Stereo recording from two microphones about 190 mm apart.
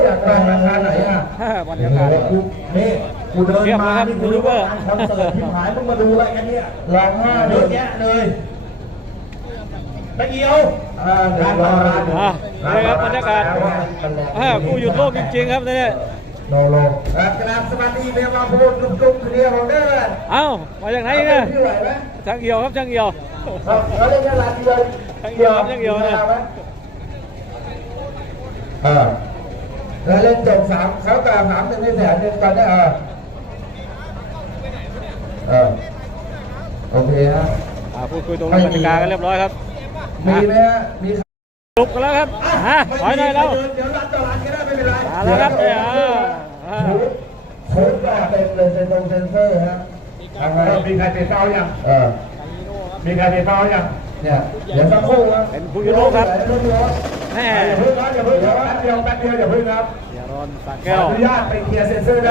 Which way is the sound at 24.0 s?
25° right (ahead or behind).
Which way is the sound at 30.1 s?
55° right (ahead or behind).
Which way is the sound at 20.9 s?
5° right (ahead or behind).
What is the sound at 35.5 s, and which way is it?
A man's voice, 65° right (ahead or behind).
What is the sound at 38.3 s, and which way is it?
A man's voice, centre (ahead or behind).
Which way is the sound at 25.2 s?
5° right (ahead or behind).